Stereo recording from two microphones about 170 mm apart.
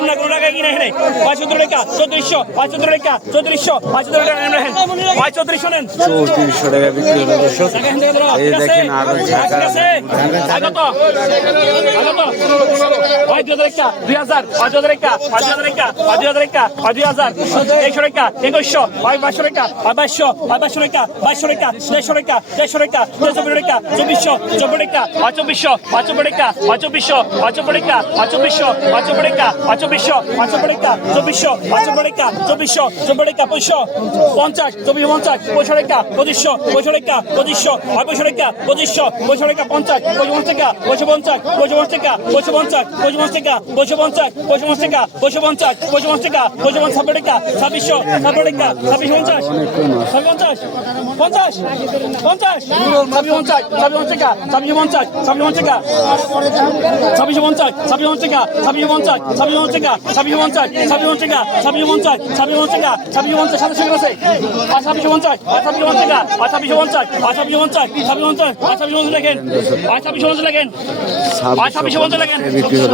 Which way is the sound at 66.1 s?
15° left (ahead or behind).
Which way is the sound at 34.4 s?
25° left (ahead or behind).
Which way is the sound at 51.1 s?
40° left (ahead or behind).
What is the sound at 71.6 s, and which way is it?
Speech, 5° left (ahead or behind).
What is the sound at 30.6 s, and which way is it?
Speech, 30° left (ahead or behind).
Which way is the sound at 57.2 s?
35° left (ahead or behind).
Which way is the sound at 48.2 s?
60° left (ahead or behind).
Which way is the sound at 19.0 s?
25° left (ahead or behind).